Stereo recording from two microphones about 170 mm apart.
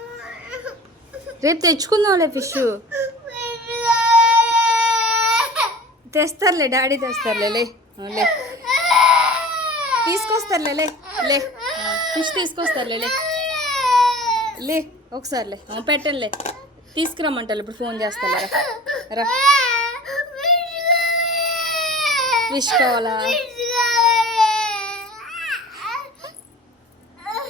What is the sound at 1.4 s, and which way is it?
Speech, 20° right (ahead or behind).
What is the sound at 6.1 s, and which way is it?
Speech, 20° right (ahead or behind).